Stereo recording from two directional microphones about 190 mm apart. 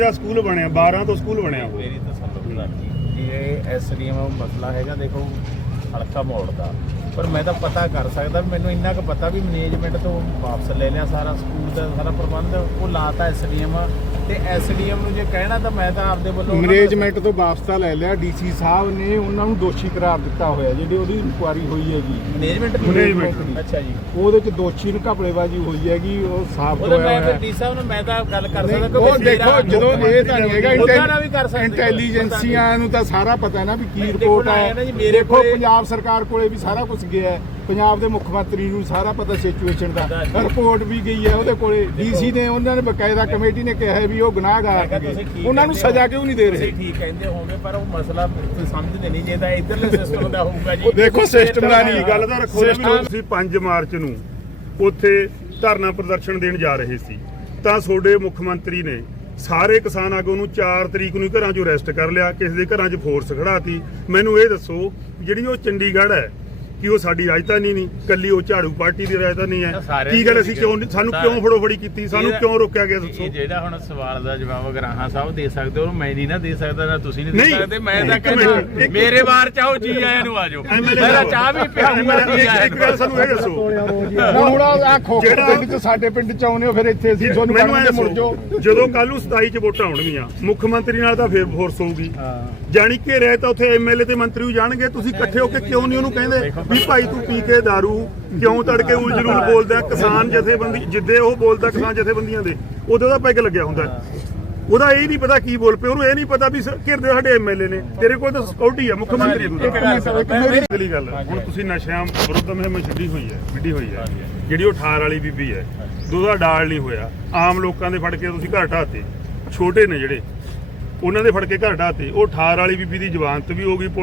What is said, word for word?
school ਬਣਿਆ ਬਾਰਾਂ ਤੋਂ ਸਕੂਲ ਬਣਿਆ ਮੇਰੀ ਤਸੱਲੀ ਕਰਦੀ ਇਹ ਐਸਡੀਐਮ ਮਸਲਾ ਹੈਗਾ ਦੇਖੋ ਹਲਕਾ ਮੋੜ ਦਾ ਪਰ ਮੈਂ ਤਾਂ ਪਤਾ ਕਰ ਸਕਦਾ ਮੈਨੂੰ ਇੰਨਾ ਕੁ ਪਤਾ ਵੀ ਮੈਨੇਜਮੈਂਟ ਤੋਂ ਵਾਪਸ ਲੈ ਲਿਆ ਸਾਰਾ ਸਕੂਲ ਦਾ ਸਾਰਾ ਪ੍ਰਬੰਧ ਉਹ ਲਾਤਾ ਐਸਡੀਐਮ ਤੇ ਐਸਡੀਐਮ ਨੂੰ ਜੇ ਕਹਿਣਾ ਤਾਂ ਮੈਂ ਤਾਂ ਆਪਦੇ ਵੱਲੋਂ ਮੈਨੇਜਮੈਂਟ ਤੋਂ ਵਾਪਸ ਤਾਂ ਲੈ ਲਿਆ ਡੀਸੀ ਸਾਹਿਬ ਨੇ ਉਹਨਾਂ ਨੂੰ ਦੋਸ਼ੀ ਕਰਾਰ ਦਿੱਤਾ ਹੋਇਆ ਜਿਹੜੀ ਉਹਦੀ ਇਨਕੁਆਇਰੀ ਹੋਈ ਹੈਗੀ ਮੈਨੇਜਮੈਂਟ ਮੈਨੇਜਮੈਂਟ ਅੱਛਾ ਜੀ ਉਹਦੇ ਚ ਦੋਸ਼ੀ ਨੂੰ ਘਪਲੇਬਾਜ਼ੀ ਹੋਈ ਹੈਗੀ ਉਹ ਸਾਫ਼ ਹੋਇਆ ਹੋਇਆ ਮੈਂ ਡੀਸੀ ਸਾਹਿਬ ਨੂੰ ਮੈਂ ਤਾਂ ਗੱਲ ਕਰ ਸਕਦਾ ਉਹ ਦੇਖੋ ਜਦੋਂ ਇਹ ਤਾਂ ਨਹੀਂ ਹੈਗਾ ਇੰਟੈਲੀਜੈਂਸੀਆਂ ਨੂੰ ਤਾਂ ਸਾਰਾ ਪਤਾ ਨਾ ਵੀ ਕੀ ਰਿਪੋਰਟ ਹੈ ਦੇਖੋ ਪੰਜਾਬ ਸਰਕਾਰ ਕੋਲੇ ਵੀ ਸਾਰਾ ਕੁਝ ਗਿਆ ਪੰਜਾਬ ਦੇ ਮੁੱਖ ਮੰਤਰੀ ਨੂੰ ਸਾਰਾ ਪਤਾ ਸਿਚੁਏਸ਼ਨ ਦਾ ਰਿਪੋਰਟ ਵੀ ਗਈ ਹੈ ਉਹਦੇ ਕੋਲੇ ਡੀਸੀ ਨੇ ਉਹਨਾਂ ਨੇ ਬਕਾਇਦਾ ਕਮੇਟੀ ਨੇ ਕਿਹਾ ਵੀ ਉਹ ਗੁਨਾਹਗਾਰ ਉਹਨਾਂ ਨੂੰ ਸਜ਼ਾ ਕਿਉਂ ਨਹੀਂ ਦੇ ਰਹੇ ਠੀਕ ਕਹਿੰਦੇ ਹੋਗੇ ਪਰ ਉਹ ਮਸਲਾ ਸਮਝਦੇ ਨਹੀਂ ਜੇ ਤਾਂ ਇਧਰਲੇ ਸਿਸਟਮ ਦਾ ਹੋਊਗਾ ਜੀ ਦੇਖੋ ਸਿਸਟਮ ਦਾ ਨਹੀਂ ਗੱਲ ਤਾਂ ਰੱਖੋ ਤੁਸੀਂ ਪੰਜ ਮਾਰਚ ਨੂੰ ਉੱਥੇ ਧਰਨਾ ਪ੍ਰਦਰਸ਼ਨ ਦੇਣ ਜਾ ਰਹੇ ਸੀ ਤਾਂ ਤੁਹਾਡੇ ਮੁੱਖ ਮੰਤਰੀ ਨੇ ਸਾਰੇ ਕਿਸਾਨ ਆਗੂ ਨੂੰ ਚਾਰ ਤਰੀਕ ਨੂੰ ਘਰਾਂ 'ਚੋਂ ਅਰੈਸਟ ਕਰ ਲਿਆ ਕਿਸੇ ਦੇ ਘਰਾਂ 'ਚ ਫੋਰਸ ਖੜਾਤੀ ਮੈਨੂੰ ਇਹ ਦੱਸੋ ਜਿਹੜੀ ਉਹ ਚੰਡੀਗੜ੍ਹ ਹੈ ਕਿ ਉਹ ਸਾਡੀ ਰਾਜਧਾਨੀ ਨਹੀਂ ਕੱਲੀ ਉਹ ਝਾੜੂ ਪਾਰਟੀ ਦੀ ਰਾਜਧਾਨੀ ਹੈ ਕੀ ਗੱਲ ਅਸੀਂ ਕਿਉਂ ਸਾਨੂੰ ਕਿਉਂ ਫੜੋਫੜੀ ਕੀਤੀ ਸਾਨੂੰ ਕਿਉਂ ਰੋਕਿਆ ਗਿਆ ਦੱਸੋ ਜਿਹੜਾ ਹੁਣ ਸਵਾਲ ਦਾ ਜਵਾਬ ਗਰਾਹਾਂ ਸਾਹਿਬ ਦੇ ਸਕਦੇ ਹੋ ਮੈਂ ਨਹੀਂ ਨਾ ਦੇ ਸਕਦਾ ਨਾ ਤੁਸੀਂ ਨਹੀਂ ਦੇ ਸਕਦੇ ਮੈਂ ਤਾਂ ਕਹਿੰਦਾ ਮੇਰੇ ਵਾਰ ਚਾਹੋ ਜੀ ਆਇਆਂ ਨੂੰ ਆ ਜਾਓ ਮੇਰਾ ਚਾਹ ਵੀ ਪਿਆਉਂਗਾ ਇੱਕ ਗੱਲ ਸਾਨੂੰ ਇਹ ਦੱਸੋ ਹੁਣ ਆ ਖੋਖਰ ਪਿੰਡ ਚ ਸਾਡੇ ਪਿੰਡ ਚ ਆਉਨੇ ਹੋ ਫਿਰ ਇੱਥੇ ਅਸੀਂ ਤੁਹਾਨੂੰ ਕਹਿੰਦੇ ਮੁੜ ਜਾਓ ਜਦੋਂ ਕੱਲ ਨੂੰ ਸਤਾਈ ਚ ਵੋਟਾਂ ਆਉਣਗੀਆਂ ਮੁੱਖ ਮੰਤਰੀ ਨਾਲ ਤਾਂ ਫੇਰ ਫੋਰਸ ਹੋਊਗੀ ਜਾਣੀ ਕਿ ਰਹਿ ਤਾਂ ਉੱਥੇ ਐਮਐਲਏ ਤੇ ਮੰਤਰੀ ਵੀ ਜਾਣਗੇ ਤੁਸੀਂ ਇਕੱਠੇ ਹੋ ਕੇ ਕਿਉਂ ਨਹੀਂ ਉਹਨੂੰ ਕਹਿੰਦੇ ਵੀ ਭਾਈ ਤੂੰ ਪੀ ਕੇ ਦਾਰੂ ਕਿਉਂ ਤੜਕੇ ਉਲਝ ਰੂਲ ਬੋਲਦਾ ਕਿਸਾਨ ਜਥੇਬੰਦੀ ਜਿੱਦੇ ਉਹ ਬੋਲਦਾ ਕਿਸਾਨ ਜਥੇਬੰਦੀਆਂ ਦੇ ਉਦੋਂ ਦਾ ਪੈਗ ਲੱਗਿਆ ਹੁੰਦਾ ਉਹਦਾ ਇਹ ਨਹੀਂ ਪਤਾ ਕੀ ਬੋਲ ਪਏ ਉਹਨੂੰ ਇਹ ਨਹੀਂ ਪਤਾ ਵੀ ਘਿਰਦੇ ਸਾਡੇ ਐਮਐਲਏ ਨੇ ਤੇਰੇ ਕੋਲ ਤਾਂ ਸਿਕਿਉਰਿਟੀ ਆ ਮੁੱਖ ਮੰਤਰੀ ਅਗਲੀ ਗੱਲ ਹੁਣ ਤੁਸੀਂ ਨਸ਼ਿਆਂ ਵਿਰੁੱਧ ਮੁਹਿੰਮ ਛੱਡੀ ਹੋਈ ਹੈ ਵਿੱਢੀ ਹੋਈ ਹੈ ਜਿਹੜੀ ਉਹ ਠਾਰ ਵਾਲੀ ਬੀਬੀ ਹੈ ਦੁੱਧਾ ਡਾਲ ਨਹੀਂ ਹੋਇਆ ਆਮ ਲੋਕਾਂ ਦੇ ਫੜ ਕੇ ਤੁਸੀਂ ਘਰ ਢਾਤੇ ਛੋਟੇ ਨੇ ਜਿਹੜੇ ਉਹਨਾਂ ਦੇ ਫੜ ਕੇ ਘਰ ਢਾਤੇ ਉਹ ਠਾਰ ਵਾਲੀ ਬੀਬੀ ਦੀ ਜ਼ਮਾਨਤ ਵੀ ਹੋ ਗਈ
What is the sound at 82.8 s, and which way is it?
A man's voice, 15° left (ahead or behind).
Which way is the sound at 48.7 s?
20° left (ahead or behind).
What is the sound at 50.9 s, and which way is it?
A man's voice, 70° left (ahead or behind).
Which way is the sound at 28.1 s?
15° left (ahead or behind).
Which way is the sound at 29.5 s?
80° left.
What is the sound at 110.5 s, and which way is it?
A man's voice, 20° right (ahead or behind).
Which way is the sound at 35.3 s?
40° left (ahead or behind).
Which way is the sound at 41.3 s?
40° left (ahead or behind).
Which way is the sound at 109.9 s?
25° left (ahead or behind).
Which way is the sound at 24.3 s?
30° left (ahead or behind).